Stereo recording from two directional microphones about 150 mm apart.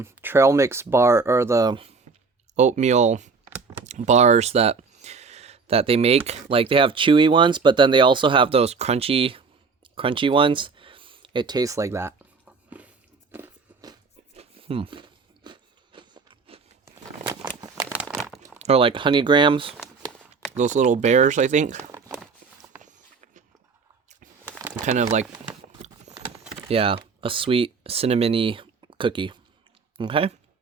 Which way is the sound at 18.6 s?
40° right (ahead or behind).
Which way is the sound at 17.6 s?
20° right (ahead or behind).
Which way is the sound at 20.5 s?
55° right (ahead or behind).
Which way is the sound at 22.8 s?
55° right (ahead or behind).